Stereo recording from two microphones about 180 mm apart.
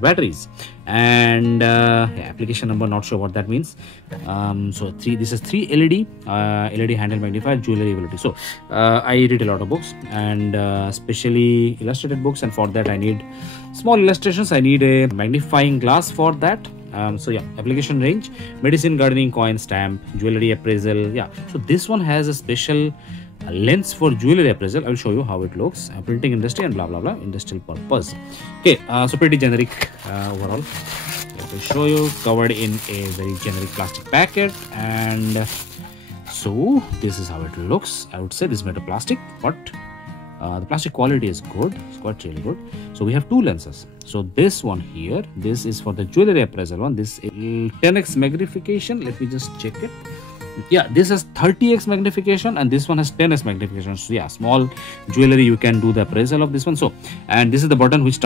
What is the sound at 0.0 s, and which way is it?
Speech, 25° left (ahead or behind).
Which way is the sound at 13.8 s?
25° left (ahead or behind).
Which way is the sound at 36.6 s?
20° left (ahead or behind).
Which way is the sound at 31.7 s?
40° left (ahead or behind).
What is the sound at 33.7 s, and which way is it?
Speech, 35° left (ahead or behind).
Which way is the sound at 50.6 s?
60° left (ahead or behind).